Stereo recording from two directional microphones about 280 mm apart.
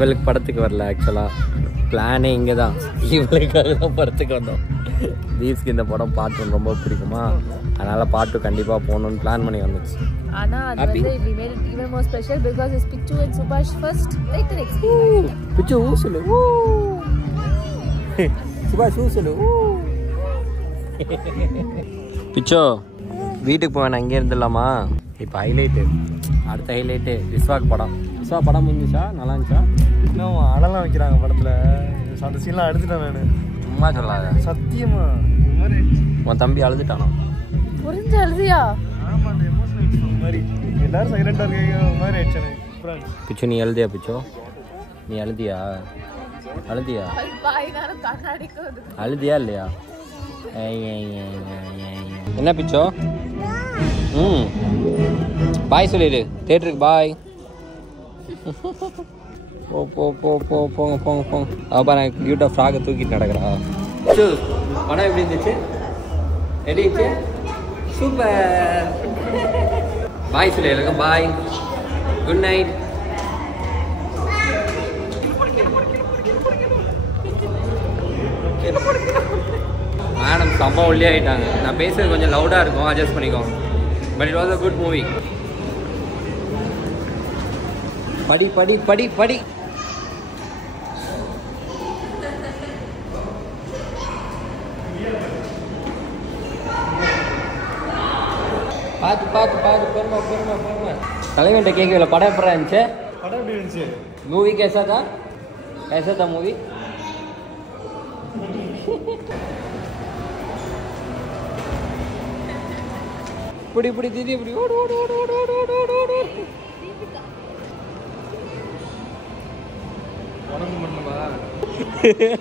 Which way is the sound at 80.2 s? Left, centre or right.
Centre.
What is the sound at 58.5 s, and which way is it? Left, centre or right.
Speech, centre.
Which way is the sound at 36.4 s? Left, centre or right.
Centre.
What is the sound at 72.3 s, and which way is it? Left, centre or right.
Speech, centre.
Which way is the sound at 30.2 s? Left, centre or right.
Centre.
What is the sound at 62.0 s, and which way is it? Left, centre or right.
Speech, right.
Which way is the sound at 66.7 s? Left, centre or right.
Centre.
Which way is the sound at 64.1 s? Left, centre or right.
Centre.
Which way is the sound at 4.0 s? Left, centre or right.
Left.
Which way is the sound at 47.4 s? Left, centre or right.
Centre.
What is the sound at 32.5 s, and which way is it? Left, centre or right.
Speech, centre.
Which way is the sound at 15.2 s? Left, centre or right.
Centre.